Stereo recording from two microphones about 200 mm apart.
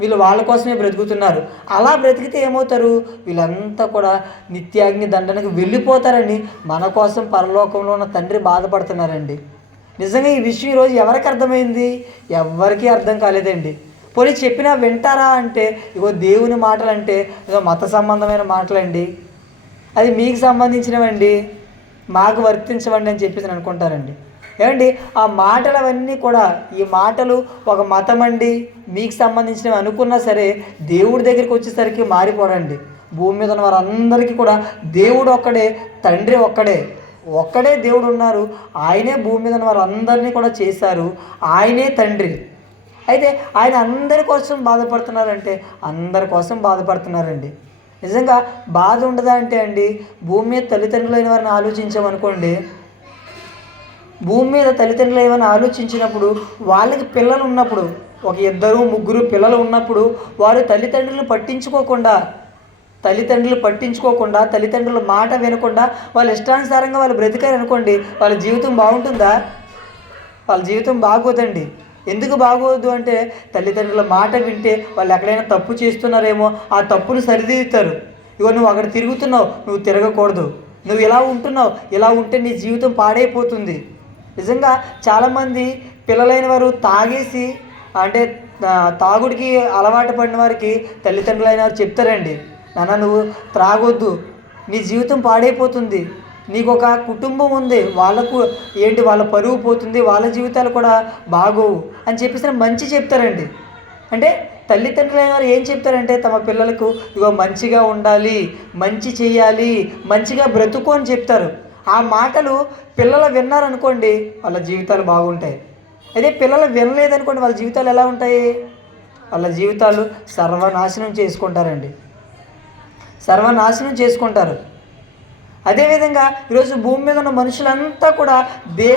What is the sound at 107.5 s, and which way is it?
A woman's voice, 20° left (ahead or behind).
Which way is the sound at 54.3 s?
20° left (ahead or behind).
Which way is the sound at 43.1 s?
20° left (ahead or behind).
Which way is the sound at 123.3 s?
20° left (ahead or behind).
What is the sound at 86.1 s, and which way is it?
Speech, 20° left (ahead or behind).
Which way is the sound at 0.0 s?
20° left (ahead or behind).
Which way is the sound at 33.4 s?
20° left (ahead or behind).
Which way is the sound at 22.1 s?
20° left (ahead or behind).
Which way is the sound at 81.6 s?
20° left (ahead or behind).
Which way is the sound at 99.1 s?
20° left (ahead or behind).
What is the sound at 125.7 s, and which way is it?
A woman's voice, 20° left (ahead or behind).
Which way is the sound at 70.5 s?
20° left (ahead or behind).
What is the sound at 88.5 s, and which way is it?
A man's voice, 20° left (ahead or behind).